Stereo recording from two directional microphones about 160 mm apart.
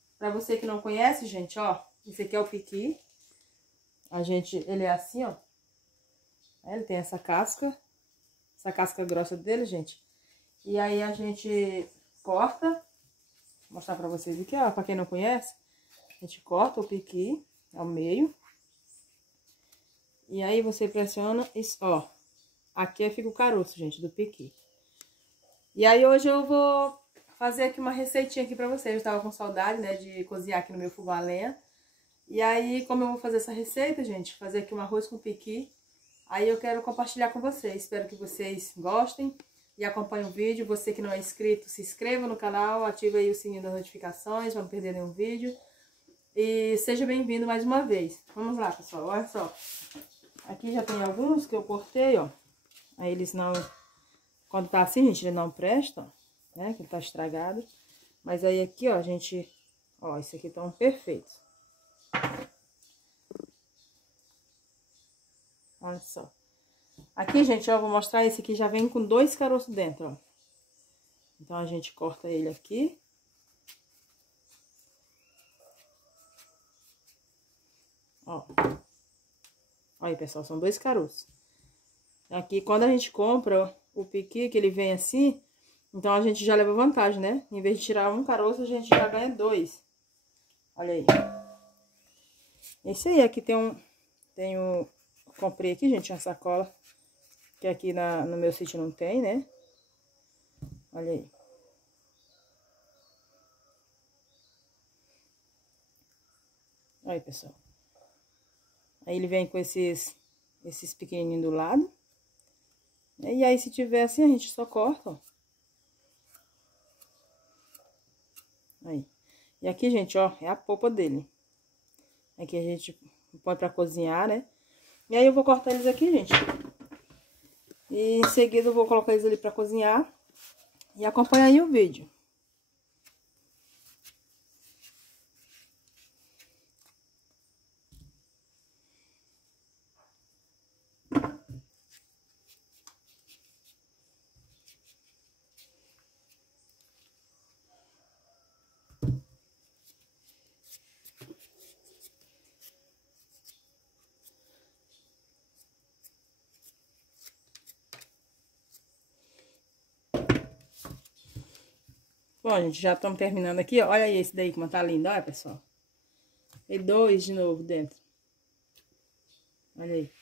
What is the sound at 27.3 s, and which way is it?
A woman's voice, 15° left (ahead or behind).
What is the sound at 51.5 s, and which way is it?
Speech, 35° left (ahead or behind).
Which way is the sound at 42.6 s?
5° left (ahead or behind).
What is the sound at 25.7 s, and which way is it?
Speech, 40° left (ahead or behind).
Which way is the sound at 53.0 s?
45° left (ahead or behind).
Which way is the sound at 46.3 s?
Centre (ahead or behind).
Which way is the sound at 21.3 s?
45° left (ahead or behind).